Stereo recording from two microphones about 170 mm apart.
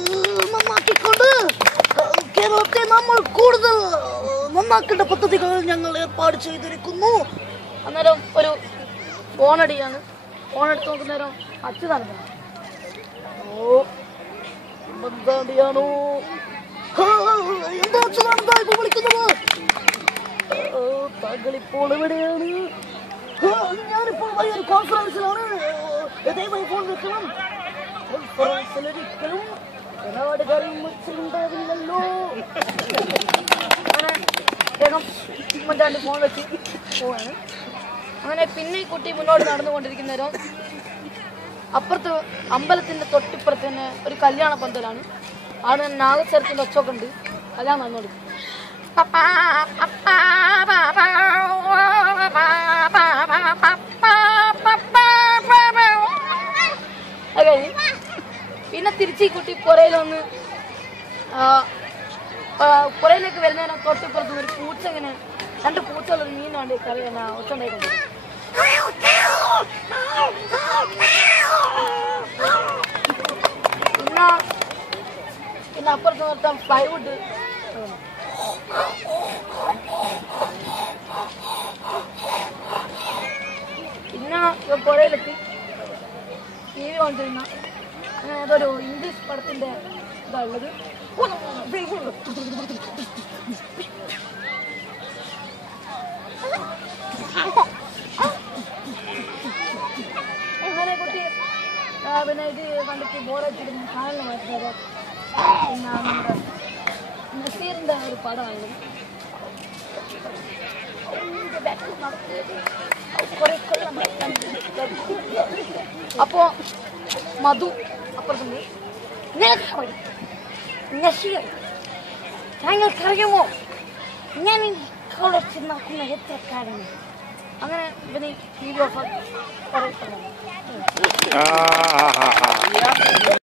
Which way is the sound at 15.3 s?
5° right (ahead or behind).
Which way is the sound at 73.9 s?
45° right (ahead or behind).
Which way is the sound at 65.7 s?
10° left (ahead or behind).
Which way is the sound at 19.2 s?
40° left (ahead or behind).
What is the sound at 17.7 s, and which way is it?
Speech, 50° left (ahead or behind).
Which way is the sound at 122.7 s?
15° left (ahead or behind).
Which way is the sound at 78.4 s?
10° left (ahead or behind).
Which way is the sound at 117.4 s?
Centre (ahead or behind).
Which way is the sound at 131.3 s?
Centre (ahead or behind).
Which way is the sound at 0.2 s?
55° right (ahead or behind).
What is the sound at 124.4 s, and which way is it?
A man's voice, 15° left (ahead or behind).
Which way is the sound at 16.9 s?
5° right (ahead or behind).